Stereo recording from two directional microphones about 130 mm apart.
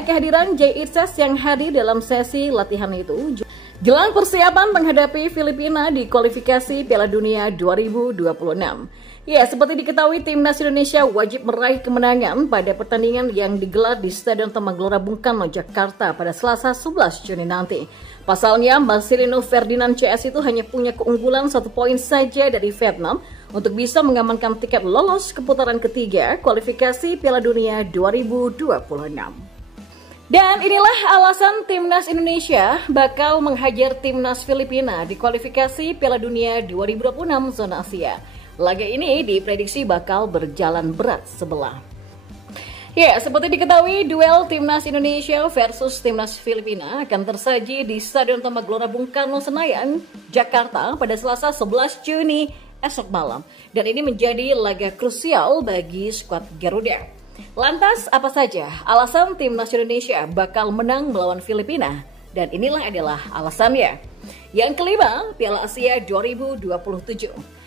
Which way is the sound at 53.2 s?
45° right (ahead or behind).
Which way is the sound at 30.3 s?
35° right (ahead or behind).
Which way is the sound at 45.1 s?
45° right (ahead or behind).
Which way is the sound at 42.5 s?
45° right (ahead or behind).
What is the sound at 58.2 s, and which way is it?
A woman's voice, 35° right (ahead or behind).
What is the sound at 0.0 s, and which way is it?
A woman's voice, 30° right (ahead or behind).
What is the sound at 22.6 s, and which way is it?
A woman's voice, 35° right (ahead or behind).